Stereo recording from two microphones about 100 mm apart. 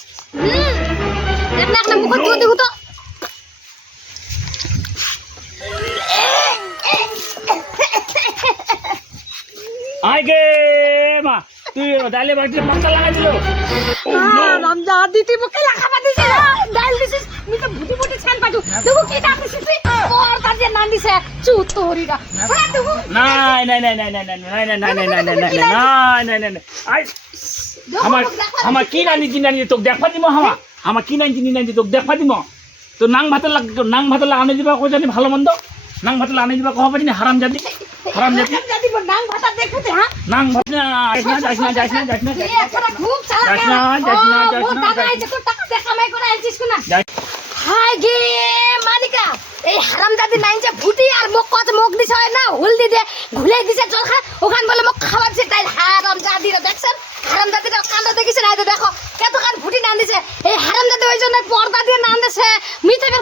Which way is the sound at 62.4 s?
5° right (ahead or behind).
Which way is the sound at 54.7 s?
5° left (ahead or behind).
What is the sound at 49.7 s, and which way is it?
A woman's voice, 90° left.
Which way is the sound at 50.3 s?
15° left (ahead or behind).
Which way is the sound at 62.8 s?
10° left (ahead or behind).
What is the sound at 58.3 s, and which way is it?
Speech, 5° left (ahead or behind).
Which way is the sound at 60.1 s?
20° left (ahead or behind).